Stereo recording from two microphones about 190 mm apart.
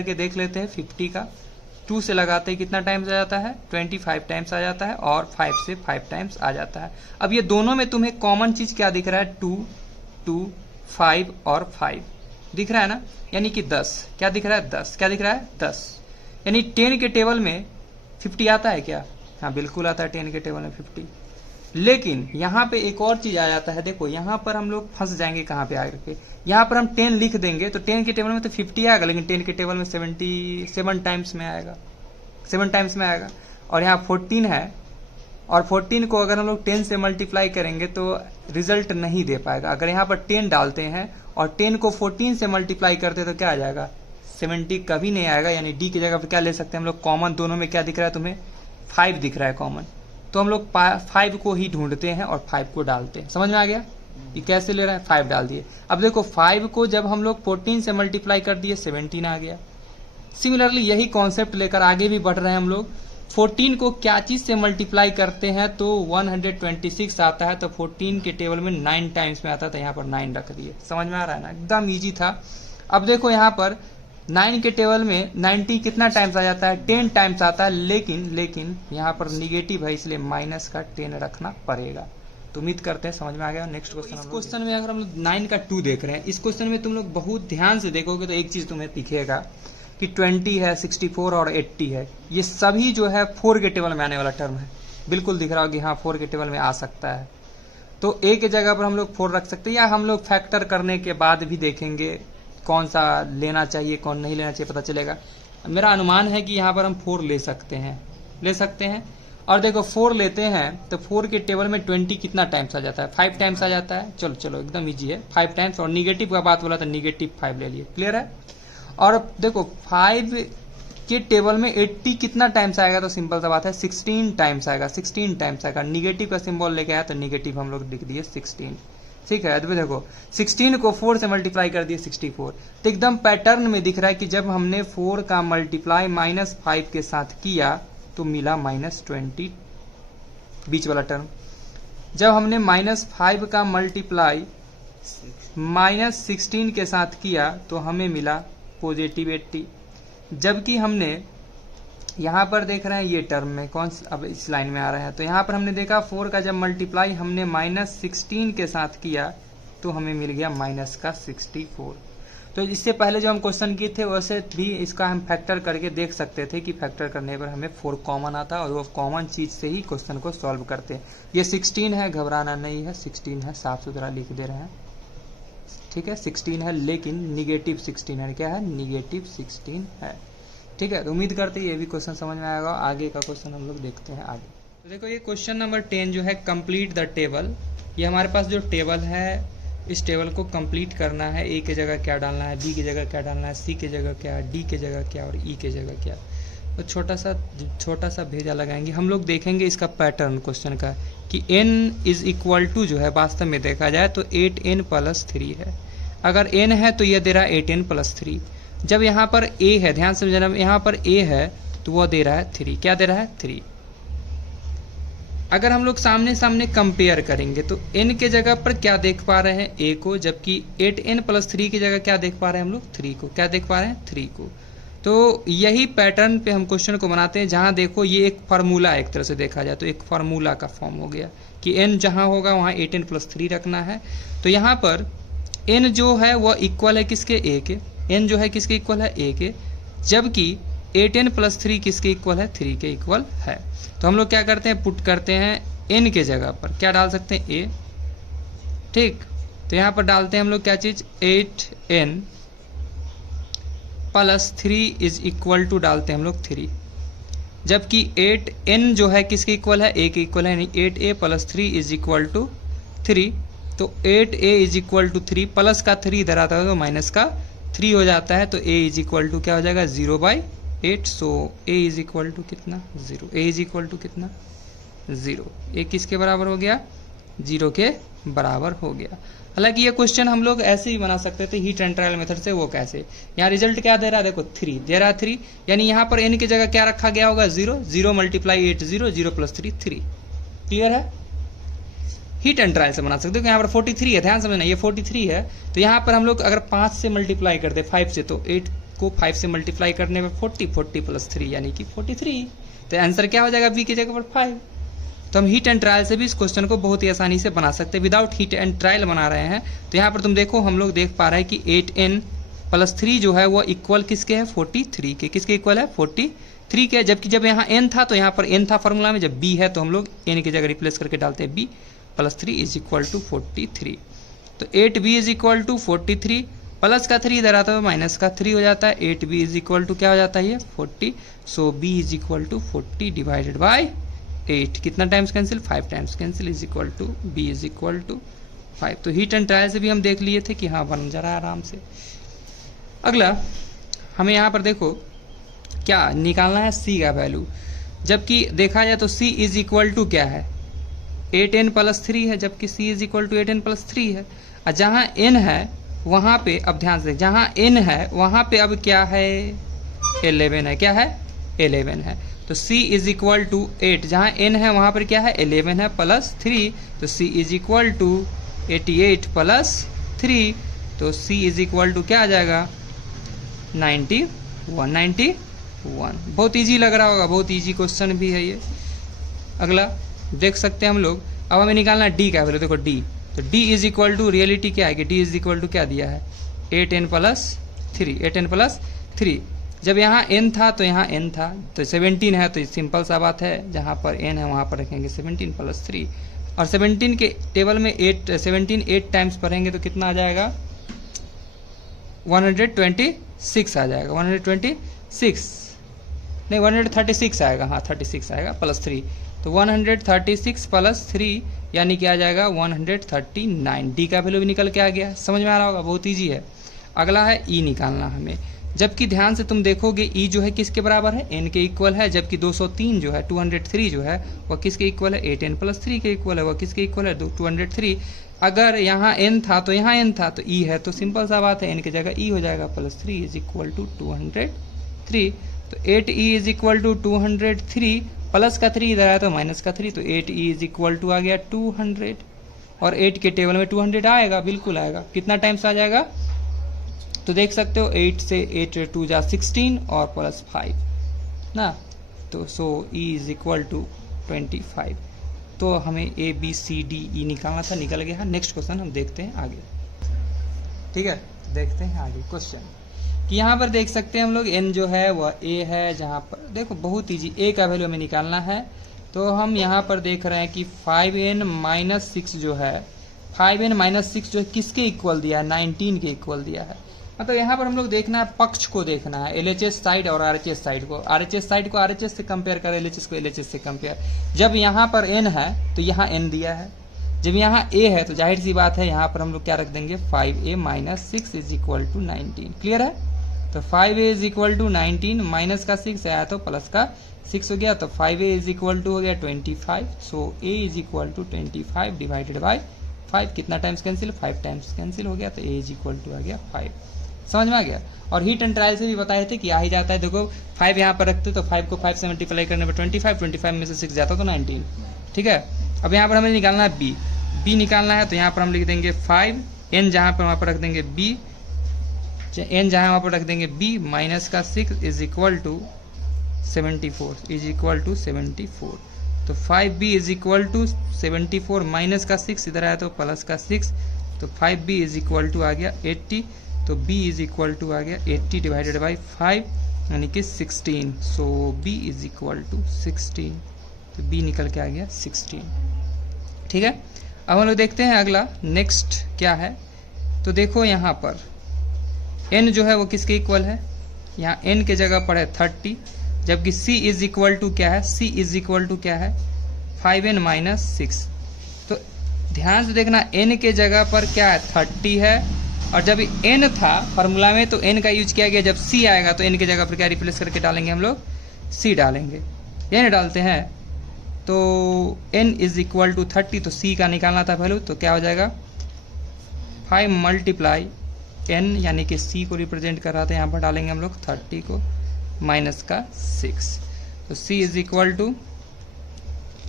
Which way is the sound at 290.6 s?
35° left (ahead or behind).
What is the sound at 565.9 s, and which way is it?
Speech, 50° left (ahead or behind).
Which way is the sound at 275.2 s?
65° left (ahead or behind).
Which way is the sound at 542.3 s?
65° left (ahead or behind).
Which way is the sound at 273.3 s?
65° left (ahead or behind).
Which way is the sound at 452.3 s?
40° left (ahead or behind).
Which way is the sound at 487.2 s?
35° left (ahead or behind).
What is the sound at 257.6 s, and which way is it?
A man's voice, 65° left (ahead or behind).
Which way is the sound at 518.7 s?
55° left (ahead or behind).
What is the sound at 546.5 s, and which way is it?
Speech, 55° left (ahead or behind).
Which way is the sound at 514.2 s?
30° left (ahead or behind).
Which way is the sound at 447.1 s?
40° left (ahead or behind).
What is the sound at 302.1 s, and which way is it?
Speech, 35° left (ahead or behind).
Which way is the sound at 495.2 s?
30° left (ahead or behind).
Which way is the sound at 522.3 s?
40° left (ahead or behind).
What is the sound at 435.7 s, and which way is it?
A man's voice, 50° left (ahead or behind).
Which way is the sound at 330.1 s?
65° left (ahead or behind).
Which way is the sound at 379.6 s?
55° left (ahead or behind).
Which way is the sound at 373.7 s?
50° left (ahead or behind).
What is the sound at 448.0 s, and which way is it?
A man's voice, 40° left (ahead or behind).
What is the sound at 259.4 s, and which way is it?
A man's voice, 65° left (ahead or behind).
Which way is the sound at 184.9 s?
55° left (ahead or behind).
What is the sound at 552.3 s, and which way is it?
Speech, 60° left (ahead or behind).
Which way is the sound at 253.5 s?
75° left (ahead or behind).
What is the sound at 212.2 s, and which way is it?
Speech, 65° left (ahead or behind).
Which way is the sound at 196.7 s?
60° left (ahead or behind).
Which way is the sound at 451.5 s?
30° left (ahead or behind).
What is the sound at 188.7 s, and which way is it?
Speech, 50° left (ahead or behind).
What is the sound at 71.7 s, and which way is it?
Speech, 15° left (ahead or behind).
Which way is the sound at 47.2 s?
10° left (ahead or behind).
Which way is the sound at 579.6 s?
50° left (ahead or behind).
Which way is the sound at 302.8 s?
50° left (ahead or behind).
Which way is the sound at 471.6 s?
30° left (ahead or behind).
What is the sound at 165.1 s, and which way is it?
Speech, 15° left (ahead or behind).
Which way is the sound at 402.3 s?
60° left (ahead or behind).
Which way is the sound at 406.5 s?
45° left (ahead or behind).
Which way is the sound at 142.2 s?
20° left (ahead or behind).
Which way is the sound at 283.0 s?
50° left (ahead or behind).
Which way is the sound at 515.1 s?
45° left (ahead or behind).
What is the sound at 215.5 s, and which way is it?
Speech, 55° left (ahead or behind).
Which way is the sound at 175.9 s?
20° left (ahead or behind).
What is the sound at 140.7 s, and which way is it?
Speech, 15° left (ahead or behind).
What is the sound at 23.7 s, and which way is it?
Speech, 20° left (ahead or behind).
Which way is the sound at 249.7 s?
70° left (ahead or behind).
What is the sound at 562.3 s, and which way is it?
Speech, 45° left (ahead or behind).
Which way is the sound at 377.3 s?
60° left (ahead or behind).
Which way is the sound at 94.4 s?
5° left (ahead or behind).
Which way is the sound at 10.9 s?
10° left (ahead or behind).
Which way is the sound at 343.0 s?
60° left (ahead or behind).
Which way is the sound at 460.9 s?
15° left (ahead or behind).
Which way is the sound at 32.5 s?
15° left (ahead or behind).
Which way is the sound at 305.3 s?
65° left (ahead or behind).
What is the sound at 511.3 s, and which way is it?
Speech, 30° left (ahead or behind).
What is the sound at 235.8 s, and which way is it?
A man's voice, 75° left (ahead or behind).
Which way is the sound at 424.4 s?
55° left (ahead or behind).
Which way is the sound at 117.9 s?
15° left (ahead or behind).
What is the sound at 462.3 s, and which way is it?
A man's voice, 25° left (ahead or behind).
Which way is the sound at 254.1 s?
70° left (ahead or behind).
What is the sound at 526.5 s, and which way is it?
Speech, 60° left (ahead or behind).